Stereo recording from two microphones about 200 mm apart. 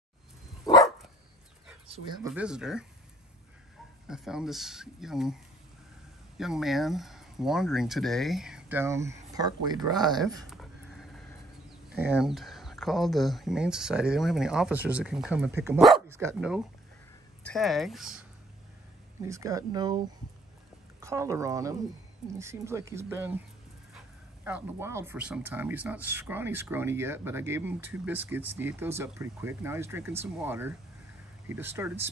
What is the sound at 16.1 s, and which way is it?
Speech, 15° right (ahead or behind).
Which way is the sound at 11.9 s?
5° right (ahead or behind).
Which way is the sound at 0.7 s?
20° left (ahead or behind).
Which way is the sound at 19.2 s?
15° right (ahead or behind).